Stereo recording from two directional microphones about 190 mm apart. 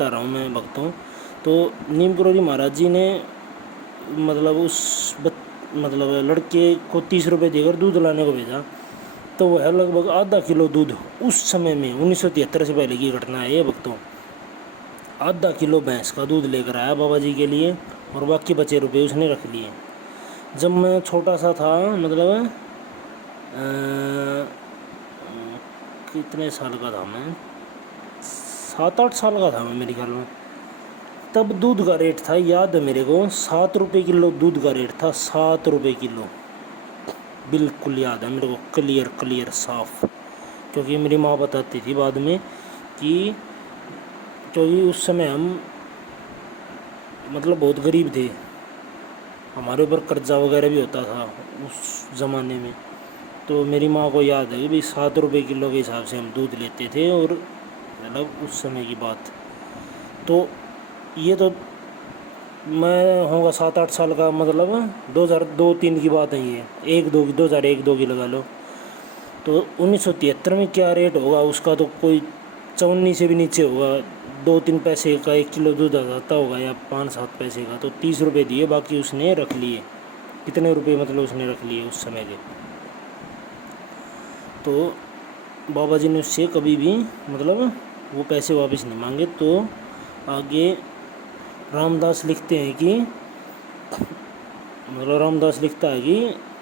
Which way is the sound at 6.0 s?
70° right (ahead or behind).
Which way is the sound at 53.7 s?
60° right (ahead or behind).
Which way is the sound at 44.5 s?
50° right (ahead or behind).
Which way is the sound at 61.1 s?
65° right (ahead or behind).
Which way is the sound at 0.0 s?
60° right (ahead or behind).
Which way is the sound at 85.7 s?
50° right (ahead or behind).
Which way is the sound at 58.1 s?
60° right (ahead or behind).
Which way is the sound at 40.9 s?
60° right (ahead or behind).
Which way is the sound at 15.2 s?
65° right (ahead or behind).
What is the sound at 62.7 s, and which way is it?
Speech, 55° right (ahead or behind).